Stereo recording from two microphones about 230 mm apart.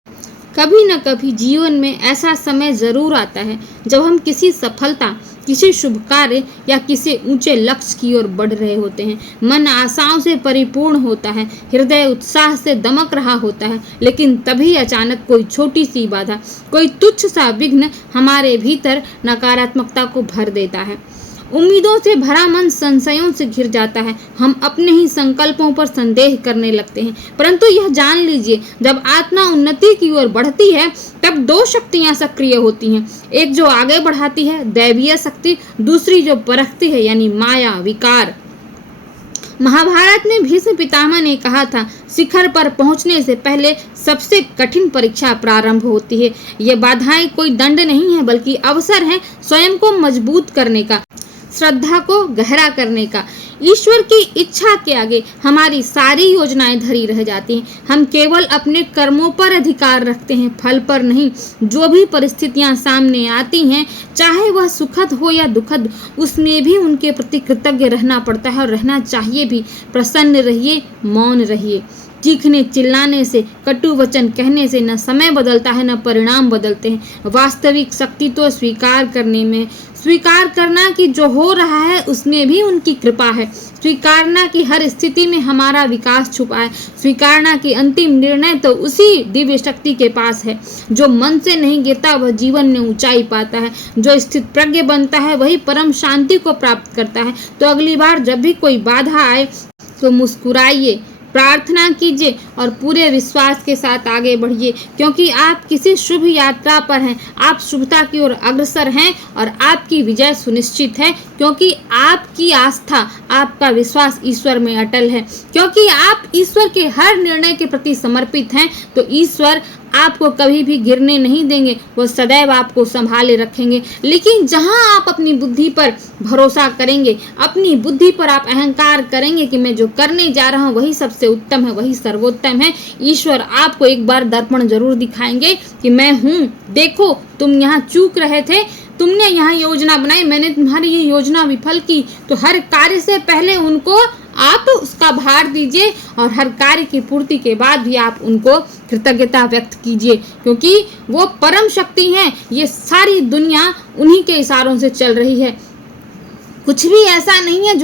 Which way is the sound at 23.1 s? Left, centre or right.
Centre.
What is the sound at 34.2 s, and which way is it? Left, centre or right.
A woman's voice, centre.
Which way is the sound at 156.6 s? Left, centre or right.
Centre.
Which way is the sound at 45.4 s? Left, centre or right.
Centre.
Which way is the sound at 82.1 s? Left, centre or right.
Centre.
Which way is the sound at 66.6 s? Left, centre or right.
Centre.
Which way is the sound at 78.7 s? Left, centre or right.
Centre.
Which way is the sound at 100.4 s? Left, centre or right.
Centre.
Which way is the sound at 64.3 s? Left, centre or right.
Centre.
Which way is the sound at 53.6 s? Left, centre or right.
Centre.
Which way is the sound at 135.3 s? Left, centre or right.
Centre.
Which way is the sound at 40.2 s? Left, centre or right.
Centre.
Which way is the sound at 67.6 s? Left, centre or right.
Centre.